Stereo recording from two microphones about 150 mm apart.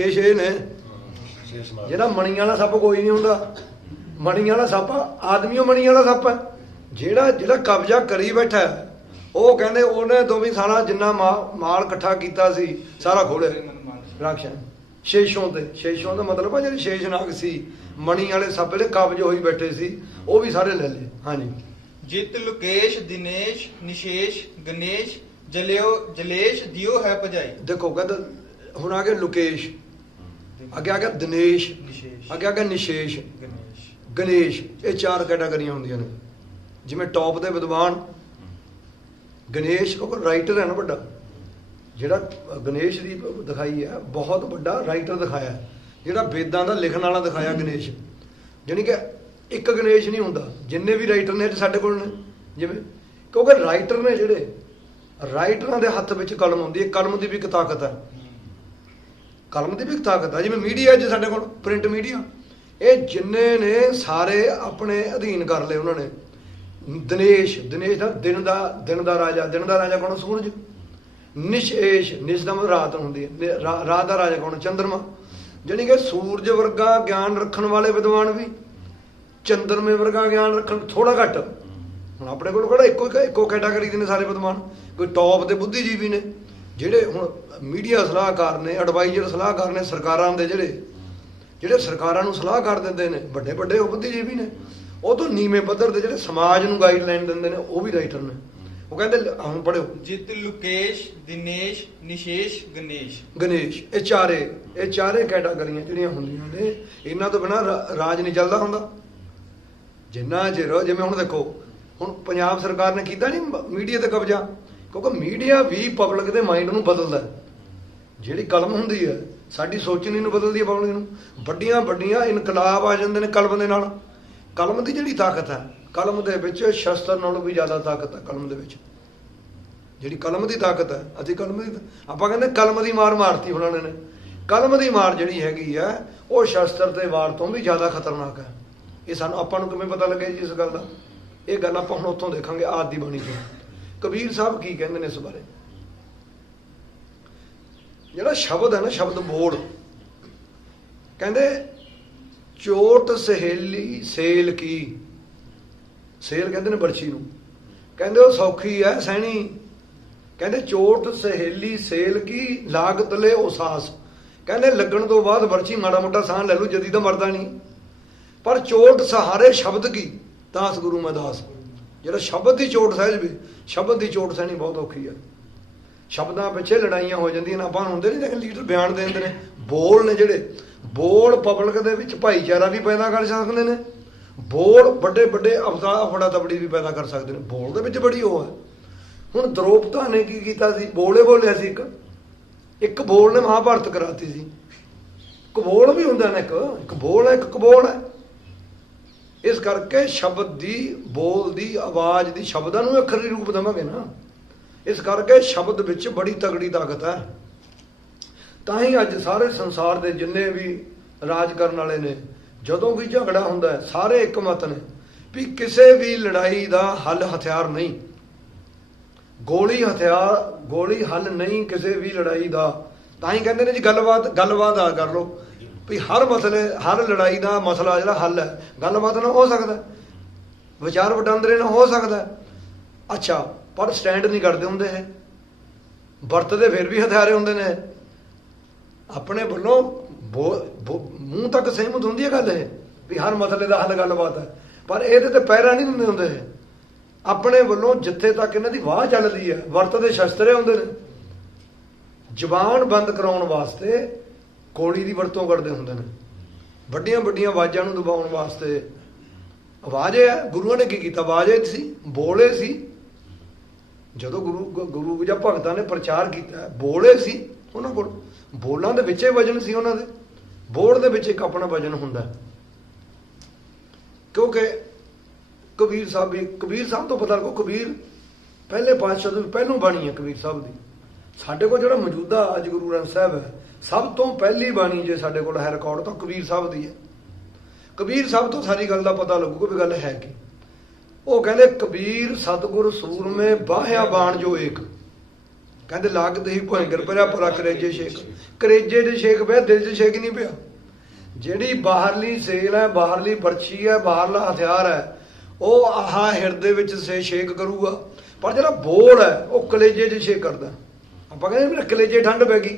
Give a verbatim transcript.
ਛੇ ਨੇ ਜਿਹੜਾ ਮਣੀ ਵਾਲਾ ਸੱਪ ਕੋਈ ਨਹੀਂ ਹੁੰਦਾ। ਮਣੀ ਵਾਲਾ ਸੱਪ ਆਦਮੀਓ ਮਣੀ ਵਾਲਾ ਸੱਪ ਹੈ। ਜਿਹੜਾ ਜਿਹੜਾ ਕਬਜ਼ਾ ਕਰੀ ਬੈਠਾ ਉਹ ਕਹਿੰਦੇ ਉਹਨੇ ਦੋਵੇਂ ਸਾਲਾਂ ਜਿੰਨਾ ਮਾਲ ਇਕੱਠਾ ਕੀਤਾ ਸੀ ਸਾਰਾ ਖੋਲਿਆ ਰਾਖਸ਼ਾਂ ਸ਼ੇਸ਼ੋਂ ਤੇ। ਸ਼ੇਸ਼ੋਂ ਦਾ ਮਤਲਬ ਆ ਜਿਹੜੀ ਸ਼ੇਸ਼ਨਾਗ ਸੀ ਮਣੀ ਵਾਲੇ ਸੱਪ ਜਿਹੜੇ ਕਬਜ਼ ਹੋਈ ਬੈਠੇ ਸੀ ਉਹ ਵੀ ਸਾਰੇ ਲੈ ਲਏ। ਹਾਂਜੀ। ਜਿਤ ਲੁਕੇਸ਼ ਦਿਨੇਸ਼ ਨਿਸ਼ੇਸ਼ ਗਣੇਸ਼ ਜਲਿਓ ਜਲੇਸ਼ ਦਿਓ ਹੈ ਭਜਾਈ। ਦੇਖੋ ਕਹਿੰਦਾ ਹੁਣ ਆ ਗਿਆ ਲੁਕੇਸ਼, ਅੱਗੇ ਆ ਗਿਆ ਦਿਨੇਸ਼, ਅੱਗੇ ਆ ਗਿਆ ਨਿਸ਼ੇਸ਼, ਗਣੇਸ਼। ਇਹ ਚਾਰ ਕੈਟਾਗਰੀਆਂ ਹੁੰਦੀਆਂ ਨੇ। ਜਿਵੇਂ ਟੌਪ ਦੇ ਵਿਦਵਾਨ ਗਣੇਸ਼ ਕਿਉਂਕਿ ਰਾਈਟਰ ਹੈ ਨਾ ਵੱਡਾ, ਜਿਹੜਾ ਗਣੇਸ਼ ਦੀ ਦਿਖਾਈ ਹੈ ਬਹੁਤ ਵੱਡਾ ਰਾਈਟਰ ਦਿਖਾਇਆ, ਜਿਹੜਾ ਵੇਦਾਂ ਦਾ ਲਿਖਣ ਵਾਲਾ ਦਿਖਾਇਆ ਗਣੇਸ਼। ਜਾਣੀ ਕਿ ਇੱਕ ਗਣੇਸ਼ ਨਹੀਂ ਹੁੰਦਾ, ਜਿੰਨੇ ਵੀ ਰਾਈਟਰ ਨੇ ਸਾਡੇ ਕੋਲ ਨੇ। ਜਿਵੇਂ ਕਿਉਂਕਿ ਰਾਈਟਰ ਨੇ ਜਿਹੜੇ ਰਾਈਟਰਾਂ ਦੇ ਹੱਥ ਵਿੱਚ ਕਲਮ ਹੁੰਦੀ ਹੈ। ਕਲਮ ਦੀ ਵੀ ਇੱਕ ਤਾਕਤ ਹੈ, ਕਲਮ ਦੀ ਵੀ ਇੱਕ ਤਾਕਤ ਹੈ। ਜਿਵੇਂ ਮੀਡੀਆ 'ਚ ਸਾਡੇ ਕੋਲ ਪ੍ਰਿੰਟ ਮੀਡੀਆ, ਇਹ ਜਿੰਨੇ ਨੇ ਸਾਰੇ ਆਪਣੇ ਅਧੀਨ ਕਰ ਲਏ ਉਹਨਾਂ ਨੇ। ਦਿਨੇਸ਼, ਦਿਨੇਸ਼ ਦਾ ਦਿਨ ਦਾ ਦਿਨ ਦਾ ਰਾਜਾ, ਦਿਨ ਦਾ ਰਾਜਾ ਕੌਣ? ਸੂਰਜ। ਨਿਸ਼ੇਸ਼, ਨਿਸ਼ ਦਾ ਮਤਲਬ ਰਾਤ ਹੁੰਦੀ ਹੈ, ਰਾਤ ਦਾ ਰਾਜਾ ਕੌਣ? ਚੰਦਰਮਾ। ਜਾਣੀ ਕਿ ਸੂਰਜ ਵਰਗਾ ਗਿਆਨ ਰੱਖਣ ਵਾਲੇ ਵਿਦਵਾਨ ਵੀ, ਚੰਦਰਮੇ ਵਰਗਾ ਗਿਆਨ ਰੱਖਣ ਥੋੜਾ ਘੱਟ। ਹੁਣ ਆਪਣੇ ਕੋਲ ਕਿਹੜਾ ਇੱਕੋ ਇੱਕੋ ਕੈਟਾਗਰੀ ਦੇ ਨੇ ਸਾਰੇ ਵਿਦਵਾਨ। ਕੋਈ ਟੌਪ ਦੇ ਬੁੱਧੀਜੀਵੀ ਨੇ ਜਿਹੜੇ ਹੁਣ ਮੀਡੀਆ ਸਲਾਹਕਾਰ ਨੇ, ਐਡਵਾਈਜ਼ਰ ਸਲਾਹਕਾਰ ਨੇ ਸਰਕਾਰਾਂ ਦੇ, ਜਿਹੜੇ ਜਿਹੜੇ ਸਰਕਾਰਾਂ ਨੂੰ ਸਲਾਹ ਕਰ ਦਿੰਦੇ ਨੇ, ਵੱਡੇ ਵੱਡੇ ਉਹ ਬੁੱਧੀਜੀਵੀ ਨੇ। ਉਹ ਤੋਂ ਨੀਵੇਂ ਪੱਧਰ ਦੇ ਜਿਹੜੇ ਸਮਾਜ ਨੂੰ ਗਾਈਡਲਾਈਨ ਦਿੰਦੇ ਨੇ ਉਹ ਵੀ ਰਾਈਟਰ ਨੇ। ਉਹ ਕਹਿੰਦੇ ਹੁਣ ਪੜ੍ਹਿਓ ਜਿਤ ਲੁਕੇਸ਼ ਦਿਨੇਸ਼ ਨਿਸ਼ੇਸ਼ ਗਣੇਸ਼। ਗਣੇਸ਼ ਇਹ ਚਾਰੇ ਇਹ ਚਾਰੇ ਕੈਟਾਗਰੀਆਂ ਜਿਹੜੀਆਂ ਹੁੰਦੀਆਂ ਨੇ, ਇਹਨਾਂ ਤੋਂ ਬਿਨਾਂ ਰਾਜ ਨਹੀਂ ਚੱਲਦਾ ਹੁੰਦਾ। ਜਿੰਨਾ ਚਿਰ ਜਿਵੇਂ ਹੁਣ ਦੇਖੋ ਹੁਣ ਪੰਜਾਬ ਸਰਕਾਰ ਨੇ ਕੀਤਾ ਨਹੀਂ ਮੀਡੀਆ ਤੇ ਕਬਜ਼ਾ, ਕਿਉਂਕਿ ਮੀਡੀਆ ਵੀ ਪਬਲਿਕ ਦੇ ਮਾਈਂਡ ਨੂੰ ਬਦਲਦਾ। ਜਿਹੜੀ ਕਲਮ ਹੁੰਦੀ ਹੈ ਸਾਡੀ ਸੋਚਣੀ ਨੂੰ ਬਦਲਦੀ ਹੈ ਪਬਲਿਕ ਨੂੰ। ਵੱਡੀਆਂ ਵੱਡੀਆਂ ਇਨਕਲਾਬ ਆ ਜਾਂਦੇ ਨੇ ਕਲਮ ਦੇ ਨਾਲ। ਕਲਮ ਦੀ ਜਿਹੜੀ ਤਾਕਤ ਹੈ, ਕਲਮ ਦੇ ਵਿੱਚ ਸ਼ਸਤਰ ਨਾਲੋਂ ਵੀ ਜ਼ਿਆਦਾ ਤਾਕਤ ਹੈ ਕਲਮ ਦੇ ਵਿੱਚ। ਜਿਹੜੀ ਕਲਮ ਦੀ ਤਾਕਤ ਹੈ, ਅਸੀਂ ਕਲਮ ਦੀ ਆਪਾਂ ਕਹਿੰਦੇ ਕਲਮ ਦੀ ਮਾਰ ਮਾਰਤੀ ਉਹਨਾਂ ਨੇ। ਕਲਮ ਦੀ ਮਾਰ ਜਿਹੜੀ ਹੈਗੀ ਹੈ ਉਹ ਸ਼ਸਤਰ ਤੇ ਵਾਰ ਤੋਂ ਵੀ ਜ਼ਿਆਦਾ ਖਤਰਨਾਕ ਹੈ। ਇਹ ਸਾਨੂੰ ਆਪਾਂ ਨੂੰ ਕਿਵੇਂ ਪਤਾ ਲੱਗਿਆ ਜੀ ਇਸ ਗੱਲ ਦਾ? ਇਹ ਗੱਲ ਆਪਾਂ ਹੁਣ ਉੱਥੋਂ ਦੇਖਾਂਗੇ ਆਦਿ ਦੀ ਬਾਣੀ ਤੋਂ। ਕਬੀਰ ਸਾਹਿਬ ਕੀ ਕਹਿੰਦੇ ਨੇ ਇਸ ਬਾਰੇ? ਜਿਹੜਾ ਸ਼ਬਦ ਹੈ ਨਾ, ਸ਼ਬਦ ਬੋਲ, ਕਹਿੰਦੇ ਚੋਟ ਸਹੇਲੀ ਸੇਲ ਕੀ। ਸੇਲ ਕਹਿੰਦੇ ਨੇ ਬਰਛੀ ਨੂੰ, ਕਹਿੰਦੇ ਉਹ ਸੌਖੀ ਹੈ ਸਹਿਣੀ। ਕਹਿੰਦੇ ਚੋਟ ਸਹੇਲੀ ਸੇਲ ਕੀ ਲਾਗਤ ਲੈ ਉਸਾਸ। ਕਹਿੰਦੇ ਲੱਗਣ ਤੋਂ ਬਾਅਦ ਬਰਛੀ ਮਾੜਾ ਮੋਟਾ ਸਾਹ ਲੈ ਲੂ, ਜਦੀ ਤਾਂ ਮਰਦਾ ਨਹੀਂ। पर चोट सहारे शब्द की दास गुरु मैं दास। जो शब्द की चोट सह जाए, शब्द की चोट सहनी बहुत औखी है। शब्दों पिछे लड़ाइयां हो जांदियां, ਆਪਾਂ ਹੁੰਦੇ नहीं लेकिन लीडर बयान देंदे ने, बोल ने जिहड़े बोल पब्लिक दे विच भाईचारा भी पैदा कर सकते हैं, बोल बड़े बड़े अफड़ा तबड़ी भी पैदा कर सकते हैं। बोल दे विच बड़ी वो है। हुण द्रौपदा ने की कीता सी, बोले बोलिया सी, एक एक बोल ने महाभारत कराती सी। कबोल भी हुंदा ना, एक एक बोल है, एक कबोल है। इस करके शब्द दी, बोल दी, आवाज़ दी, शब्दां नूं अखरी रूप देवांगे ना। इस करके शब्द विच बड़ी तगड़ी ताकत है। तां ही अज सारे संसार के जिन्ने भी राज करने वाले ने, जदों कोई झगड़ा हुंदा है, सारे एक मत ने भी किसी भी लड़ाई का हल हथियार नहीं। गोली हथियार, गोली हल नहीं किसी भी लड़ाई का। तां ही कहंदे ने जी गलबात गलबात आ कर लो भी हर मसले, हर लड़ाई का मसला जिहड़ा हल है, गलबात ना हो सकता, विचार वटांदरे ना हो सकता। अच्छा, पर स्टैंड नहीं करते होंदे है, वरतदे फिर भी हथियारे होंदे ने अपने वल्लों। बो मूँह तक सहमत होंदी है गल है भी हर मसले का हल गलबात है, पर ये तो पैरा नहीं दिंदे होंदे है। अपने वल्लों जिथे तक इन्हां दी वाह चलदी है, वरतदे शस्त्रे होंदे ने। जबान बंद कराउण वास्ते गोली की वरतों करते होंदे ने, वड्डियां वड्डियां आवाज़ां नूं दबाउण वास्ते। आवाज़ है, गुरुआं ने की कीता, आवाज़ सी, बोले सी। जदों गुरु गुरु जां भगतां ने प्रचार किया, बोले सी, उन्हां कोल बोलां दे विच वजन सी, उन्हां दे बोल दे विच एक अपना वजन हुंदा। क्योंकि कबीर साहब भी, कबीर साहब तो पता लगो, कबीर पहले पातशाह तो पहलों बाणी है कबीर साहब की। साडे कोल जिहड़ा मौजूदा अज गुरु ग्रंथ साहब है, सब तो पहली बाणी जे साडे कोल है रिकॉर्ड तो कबीर साहब की है। कबीर साहब तो सारी गल का पता लगूगा भी गल है कि वो कहते कबीर सतगुर सूरमे बाह्या बाण जो एक, कहते लागते ही भयंकर भरिया भला करेजे शेख। करेजे च शेख पिया, दिल च शेख नहीं पिया। जिहड़ी बाहरली सेल है, बाहरली बरछी है, बाहरला हथियार है, वो आह हिरदे विच से शेक करूगा, पर जिहड़ा बोल है वो कलेजे च शेक करदा। आपां कहंदे मेरे कलेजे ठंड पै गई,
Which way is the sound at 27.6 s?
5° right (ahead or behind).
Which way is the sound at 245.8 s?
10° right (ahead or behind).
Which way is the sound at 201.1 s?
5° right (ahead or behind).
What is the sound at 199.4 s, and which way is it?
A man's voice, 5° right (ahead or behind).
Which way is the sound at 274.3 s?
5° right (ahead or behind).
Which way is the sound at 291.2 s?
5° right (ahead or behind).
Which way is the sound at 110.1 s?
5° right (ahead or behind).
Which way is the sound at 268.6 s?
10° right (ahead or behind).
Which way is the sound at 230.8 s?
5° right (ahead or behind).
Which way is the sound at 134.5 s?
10° right (ahead or behind).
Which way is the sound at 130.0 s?
Centre (ahead or behind).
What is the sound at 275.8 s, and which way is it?
A man's voice, 5° right (ahead or behind).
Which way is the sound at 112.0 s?
5° right (ahead or behind).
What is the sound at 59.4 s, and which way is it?
A man's voice, 5° right (ahead or behind).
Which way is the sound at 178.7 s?
Centre (ahead or behind).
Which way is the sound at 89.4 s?
Centre (ahead or behind).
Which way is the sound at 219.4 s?
5° right (ahead or behind).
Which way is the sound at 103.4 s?
Centre (ahead or behind).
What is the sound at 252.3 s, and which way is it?
A man's voice, 10° right (ahead or behind).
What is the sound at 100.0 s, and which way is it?
Speech, 65° left (ahead or behind).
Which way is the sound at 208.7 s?
10° right (ahead or behind).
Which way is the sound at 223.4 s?
5° right (ahead or behind).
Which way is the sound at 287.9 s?
5° right (ahead or behind).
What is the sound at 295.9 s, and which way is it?
A man's voice, 5° right (ahead or behind).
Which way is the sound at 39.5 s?
5° right (ahead or behind).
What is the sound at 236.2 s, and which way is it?
A man's voice, 10° right (ahead or behind).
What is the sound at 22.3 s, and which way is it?
Speech, 60° left (ahead or behind).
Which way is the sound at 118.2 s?
10° right (ahead or behind).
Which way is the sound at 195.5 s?
10° right (ahead or behind).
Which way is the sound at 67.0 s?
5° right (ahead or behind).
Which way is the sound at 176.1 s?
10° right (ahead or behind).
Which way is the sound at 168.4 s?
5° right (ahead or behind).